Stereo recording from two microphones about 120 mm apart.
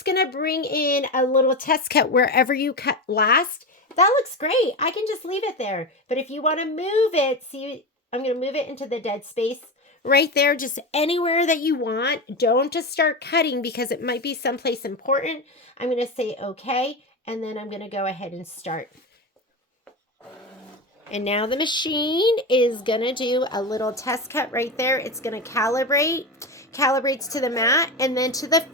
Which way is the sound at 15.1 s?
85° left.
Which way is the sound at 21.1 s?
60° left (ahead or behind).